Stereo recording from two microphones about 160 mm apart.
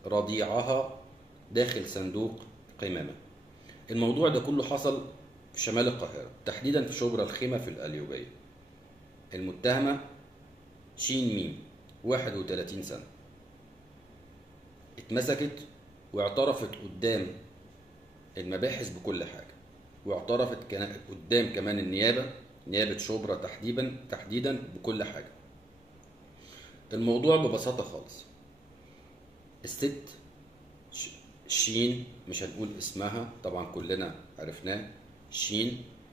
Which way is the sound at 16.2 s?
25° left (ahead or behind).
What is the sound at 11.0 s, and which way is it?
Speech, 25° left (ahead or behind).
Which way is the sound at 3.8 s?
25° left (ahead or behind).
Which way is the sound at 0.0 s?
25° left (ahead or behind).